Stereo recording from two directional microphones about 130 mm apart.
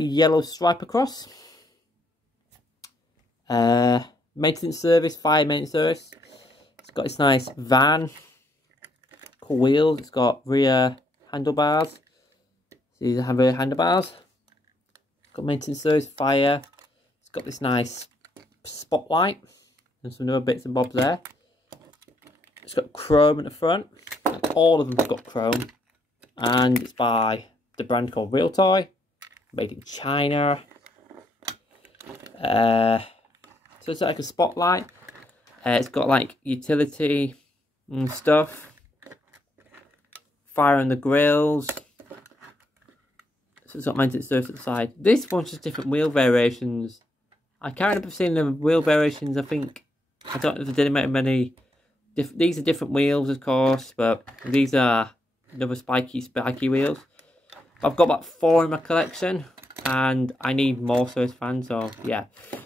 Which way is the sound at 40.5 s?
15° left (ahead or behind).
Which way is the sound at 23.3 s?
35° left (ahead or behind).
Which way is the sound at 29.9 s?
40° left (ahead or behind).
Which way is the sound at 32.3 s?
45° left (ahead or behind).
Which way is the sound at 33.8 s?
35° left (ahead or behind).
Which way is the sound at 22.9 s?
50° left (ahead or behind).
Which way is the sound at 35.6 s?
5° left (ahead or behind).